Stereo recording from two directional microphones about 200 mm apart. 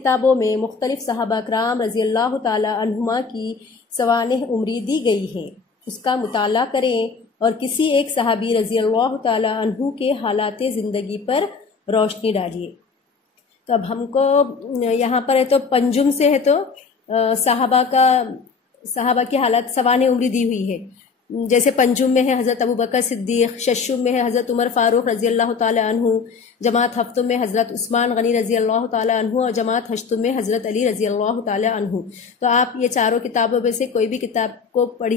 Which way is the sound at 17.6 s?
30° left (ahead or behind).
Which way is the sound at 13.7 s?
30° left (ahead or behind).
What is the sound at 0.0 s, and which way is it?
A woman's voice, 10° left (ahead or behind).